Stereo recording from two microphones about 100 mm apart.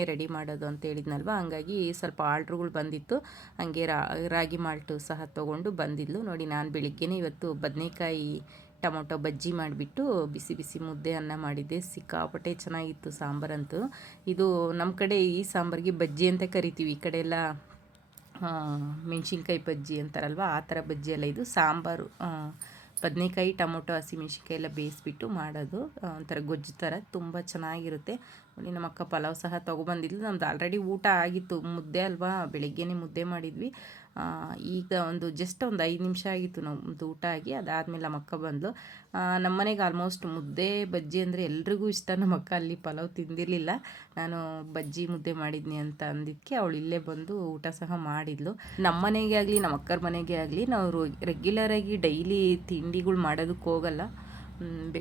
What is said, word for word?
Ready ಮಾಡೋದು ಅಂತ ಹೇಳಿದ್ನಲ್ವ, ಹಂಗಾಗಿ ಸ್ವಲ್ಪ ಆರ್ಡ್ರುಗಳು ಬಂದಿತ್ತು. ಹಾಗೆ ರಾಗಿ ಮಾಲ್ಟು ಸಹ ತೊಗೊಂಡು ಬಂದಿದ್ಲು. ನೋಡಿ, ನಾನು ಬೆಳಿಗ್ಗೆನೇ ಇವತ್ತು ಬದನೆಕಾಯಿ ಟೊಮೊಟೊ ಬಜ್ಜಿ ಮಾಡಿಬಿಟ್ಟು ಬಿಸಿ ಬಿಸಿ ಮುದ್ದೆ ಅನ್ನ ಮಾಡಿದ್ದೆ. ಸಿಕ್ಕಾಪಟ್ಟೆ ಚೆನ್ನಾಗಿತ್ತು ಸಾಂಬಾರಂತೂ. ಇದು ನಮ್ಮ ಕಡೆ ಈ ಸಾಂಬಾರಿಗೆ ಬಜ್ಜಿ ಅಂತ ಕರಿತೀವಿ, ಈ ಕಡೆ ಎಲ್ಲ ಮೆಣಸಿನ್ಕಾಯಿ ಬಜ್ಜಿ ಅಂತಾರಲ್ವ, ಆ ಥರ ಬಜ್ಜಿ ಎಲ್ಲ. ಇದು ಸಾಂಬಾರು ಬದನೆಕಾಯಿ ಟೊಮೊಟೊ ಹಸಿಮೆಣ್ಸಿನ್ಕಾಯಿ ಎಲ್ಲ ಬೇಯಿಸ್ಬಿಟ್ಟು ಮಾಡೋದು, ಒಂಥರ ಗೊಜ್ಜು ಥರ ತುಂಬ ಚೆನ್ನಾಗಿರುತ್ತೆ. ನೋಡಿ, ನಮ್ಮ ಅಕ್ಕ ಪಲಾವ್ ಸಹ ತೊಗೊಬಂದಿದ್ಲು. ನಮ್ದು ಆಲ್ರೆಡಿ ಊಟ ಆಗಿತ್ತು, ಮುದ್ದೆ ಅಲ್ವಾ, ಬೆಳಿಗ್ಗೆನೇ ಮುದ್ದೆ ಮಾಡಿದ್ವಿ. ಈಗ ಒಂದು ಜಸ್ಟ್ ಒಂದು ಐದು ನಿಮಿಷ ಆಗಿತ್ತು ನಮ್ಮದು ಊಟ ಆಗಿ. ಅದಾದಮೇಲೆ ನಮ್ಮ ಅಕ್ಕ ಬಂದಳು. ನಮ್ಮ ಮನೆಗೆ ಆಲ್ಮೋಸ್ಟ್ ಮುದ್ದೆ ಬಜ್ಜಿ ಅಂದರೆ ಎಲ್ರಿಗೂ ಇಷ್ಟ. ನಮ್ಮ ಅಕ್ಕ ಅಲ್ಲಿ ಪಲಾವ್ ತಿಂದಿರಲಿಲ್ಲ, ನಾನು ಬಜ್ಜಿ ಮುದ್ದೆ ಮಾಡಿದ್ನಿ ಅಂತ ಅಂದಿದ್ದಕ್ಕೆ ಅವಳು ಇಲ್ಲೇ ಬಂದು ಊಟ ಸಹ ಮಾಡಿದ್ಲು. ನಮ್ಮ ಮನೆಗೆ ಆಗಲಿ ನಮ್ಮ ಅಕ್ಕರ ಮನೆಗೆ ಆಗಲಿ ನಾವು ರೆಗ್ಯುಲರಾಗಿ ಡೈಲಿ ತಿಂಡಿಗಳು ಮಾಡೋದಕ್ಕೆ ಹೋಗಲ್ಲ.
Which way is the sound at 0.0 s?
30° right (ahead or behind).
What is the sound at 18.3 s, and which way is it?
Speech, 20° right (ahead or behind).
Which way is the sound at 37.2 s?
35° right (ahead or behind).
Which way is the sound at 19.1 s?
30° right (ahead or behind).